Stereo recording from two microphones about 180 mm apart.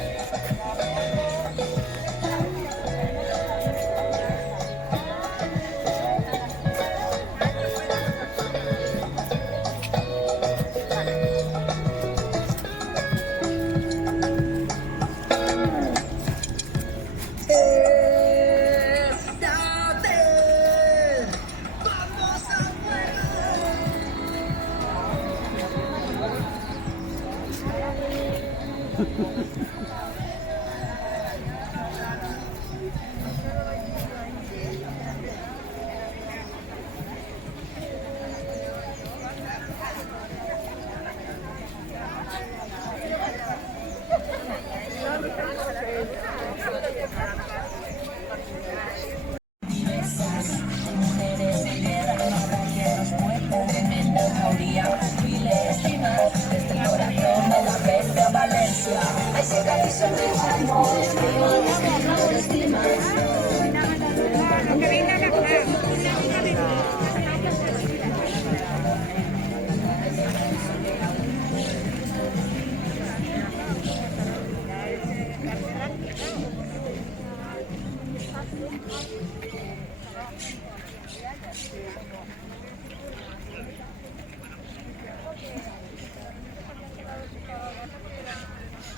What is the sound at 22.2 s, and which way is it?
Music, 70° right (ahead or behind).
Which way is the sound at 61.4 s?
40° left (ahead or behind).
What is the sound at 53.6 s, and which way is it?
Music, centre (ahead or behind).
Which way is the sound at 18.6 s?
65° right (ahead or behind).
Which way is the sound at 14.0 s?
Centre (ahead or behind).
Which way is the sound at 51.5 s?
Centre (ahead or behind).